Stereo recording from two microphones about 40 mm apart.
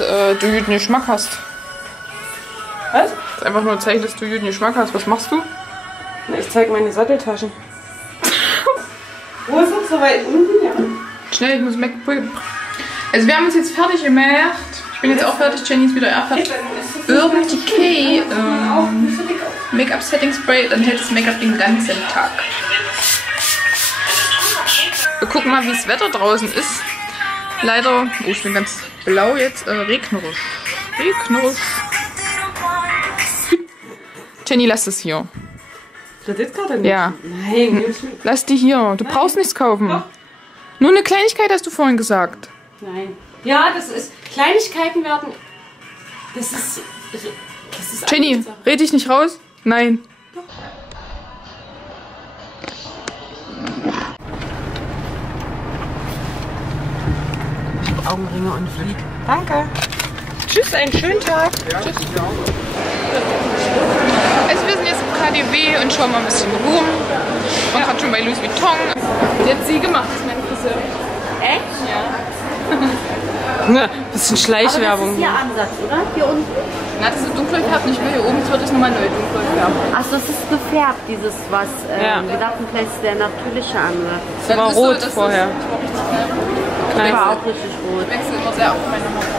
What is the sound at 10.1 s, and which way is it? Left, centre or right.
A woman's voice, centre.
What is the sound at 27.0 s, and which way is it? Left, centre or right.
Music, centre.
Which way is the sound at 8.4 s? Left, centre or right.
Right.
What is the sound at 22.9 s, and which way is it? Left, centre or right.
Music, left.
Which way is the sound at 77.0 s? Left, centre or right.
Centre.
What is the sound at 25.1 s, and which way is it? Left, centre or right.
Speech, centre.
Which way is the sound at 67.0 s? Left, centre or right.
Centre.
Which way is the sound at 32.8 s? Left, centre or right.
Right.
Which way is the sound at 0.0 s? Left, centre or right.
Centre.